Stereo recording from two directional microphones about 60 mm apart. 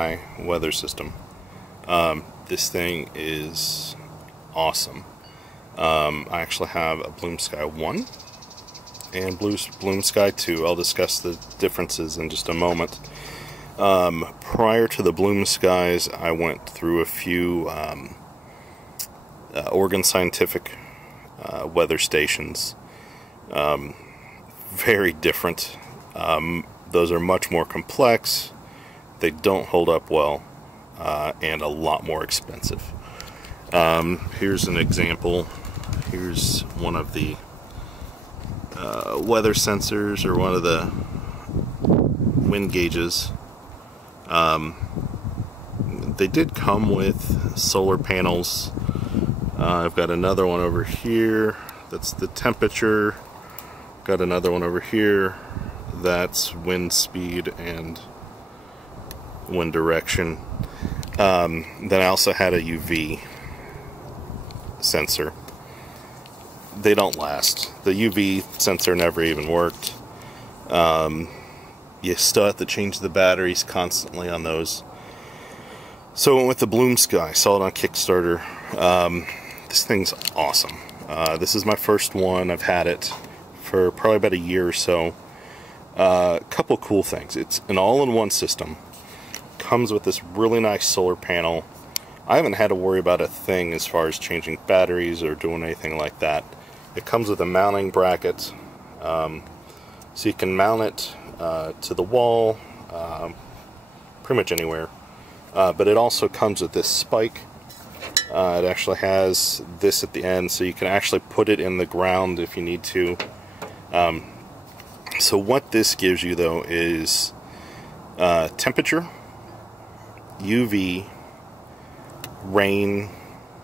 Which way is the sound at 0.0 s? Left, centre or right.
Centre.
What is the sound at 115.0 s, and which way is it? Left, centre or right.
Speech, centre.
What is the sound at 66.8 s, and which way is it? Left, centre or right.
Speech, centre.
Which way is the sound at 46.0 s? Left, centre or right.
Centre.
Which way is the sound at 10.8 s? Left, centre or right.
Centre.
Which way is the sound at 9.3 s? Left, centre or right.
Right.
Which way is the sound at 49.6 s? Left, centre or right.
Centre.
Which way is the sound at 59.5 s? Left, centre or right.
Centre.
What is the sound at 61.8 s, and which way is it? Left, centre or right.
Speech, centre.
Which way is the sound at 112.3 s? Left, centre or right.
Right.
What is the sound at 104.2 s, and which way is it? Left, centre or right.
Speech, centre.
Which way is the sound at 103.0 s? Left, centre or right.
Centre.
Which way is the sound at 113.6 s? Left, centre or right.
Centre.